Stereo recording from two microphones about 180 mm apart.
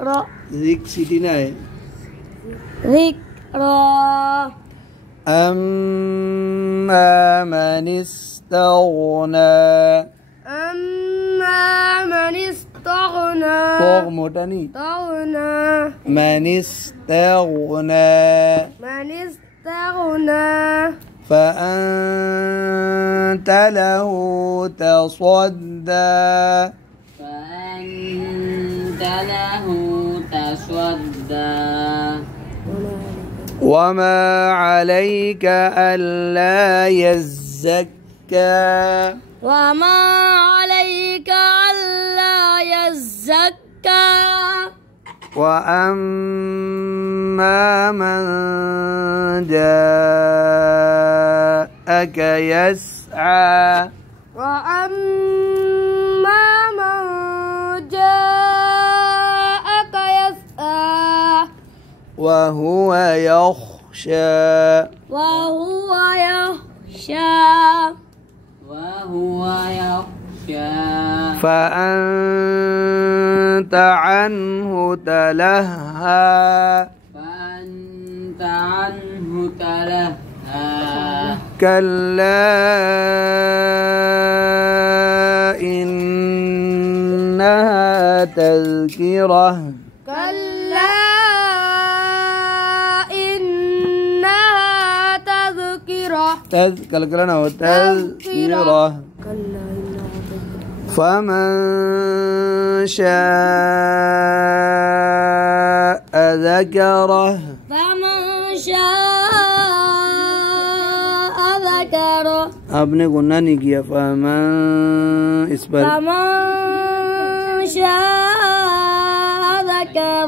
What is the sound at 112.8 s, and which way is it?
Speech, 10° left (ahead or behind).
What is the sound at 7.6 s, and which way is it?
Speech, 25° left (ahead or behind).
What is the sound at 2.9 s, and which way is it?
Speech, 30° right (ahead or behind).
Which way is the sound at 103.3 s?
20° left (ahead or behind).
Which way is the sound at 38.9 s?
30° left (ahead or behind).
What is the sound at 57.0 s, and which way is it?
Female singing, 10° right (ahead or behind).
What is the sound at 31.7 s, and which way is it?
Mantra, 20° right (ahead or behind).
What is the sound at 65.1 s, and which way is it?
Female singing, 25° right (ahead or behind).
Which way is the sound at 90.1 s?
15° right (ahead or behind).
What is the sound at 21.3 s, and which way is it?
Mantra, 25° left (ahead or behind).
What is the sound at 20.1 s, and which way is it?
Female singing, 15° right (ahead or behind).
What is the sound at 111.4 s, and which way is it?
Child singing, 20° right (ahead or behind).